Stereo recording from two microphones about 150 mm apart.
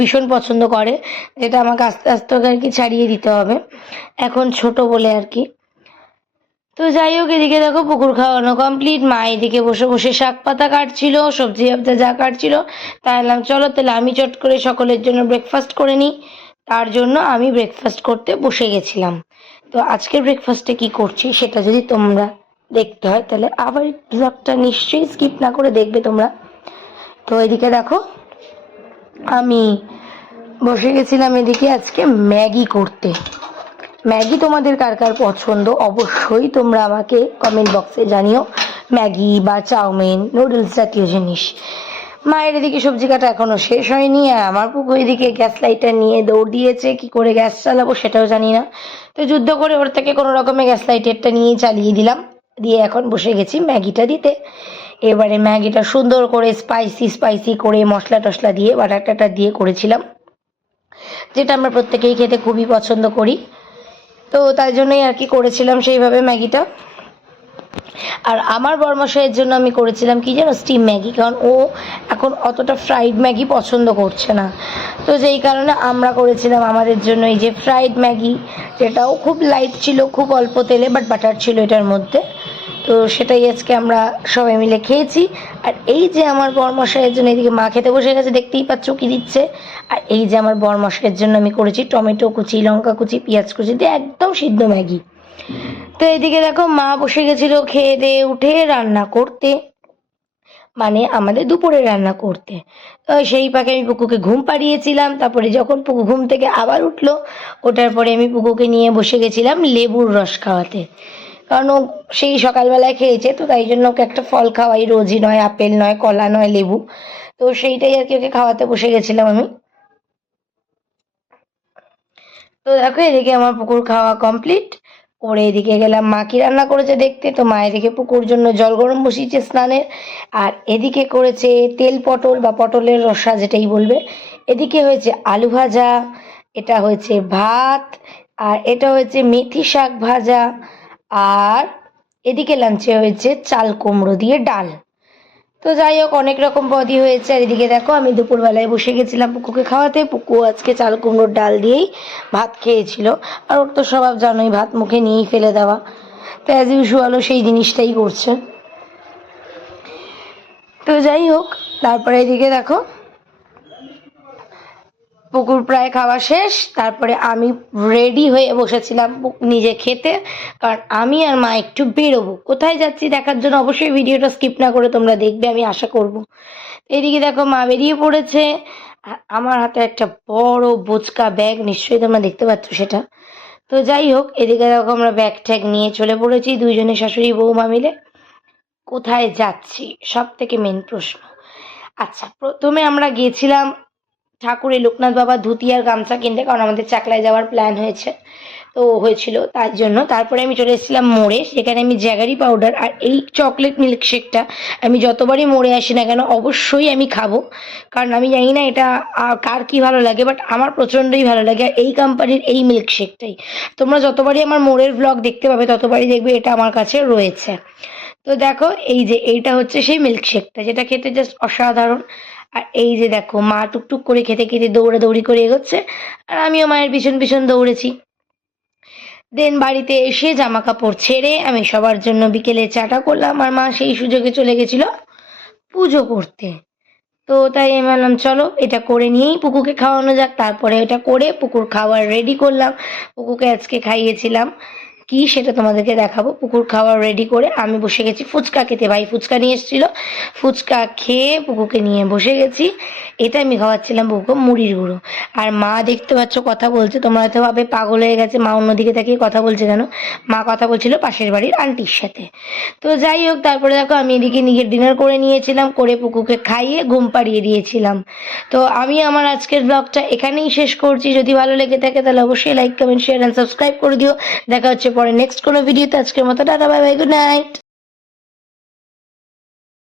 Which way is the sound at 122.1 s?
10° left (ahead or behind).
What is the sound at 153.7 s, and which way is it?
Speech, 10° right (ahead or behind).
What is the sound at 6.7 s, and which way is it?
A woman's voice, 5° left (ahead or behind).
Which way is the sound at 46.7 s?
Centre (ahead or behind).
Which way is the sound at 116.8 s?
30° right (ahead or behind).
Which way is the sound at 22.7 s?
35° left (ahead or behind).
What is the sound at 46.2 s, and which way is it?
A woman's voice, 15° left (ahead or behind).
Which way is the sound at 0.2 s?
10° left (ahead or behind).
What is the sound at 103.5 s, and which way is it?
A man's voice, 10° left (ahead or behind).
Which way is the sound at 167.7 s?
20° right (ahead or behind).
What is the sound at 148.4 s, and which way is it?
A woman's voice, centre (ahead or behind).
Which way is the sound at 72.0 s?
10° right (ahead or behind).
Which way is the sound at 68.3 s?
Centre (ahead or behind).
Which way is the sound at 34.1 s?
20° left (ahead or behind).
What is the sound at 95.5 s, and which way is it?
A woman's voice, 10° left (ahead or behind).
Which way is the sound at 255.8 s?
35° left (ahead or behind).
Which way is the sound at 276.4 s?
15° left (ahead or behind).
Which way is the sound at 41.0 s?
5° left (ahead or behind).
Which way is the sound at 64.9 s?
10° left (ahead or behind).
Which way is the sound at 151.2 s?
10° right (ahead or behind).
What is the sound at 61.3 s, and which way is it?
A woman's voice, centre (ahead or behind).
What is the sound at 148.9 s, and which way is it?
A man's voice, 15° left (ahead or behind).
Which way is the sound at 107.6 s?
5° right (ahead or behind).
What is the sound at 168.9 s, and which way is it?
Speech, 20° left (ahead or behind).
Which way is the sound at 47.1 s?
10° left (ahead or behind).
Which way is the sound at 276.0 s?
5° left (ahead or behind).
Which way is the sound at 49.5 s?
5° right (ahead or behind).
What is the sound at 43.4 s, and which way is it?
Speech, 35° right (ahead or behind).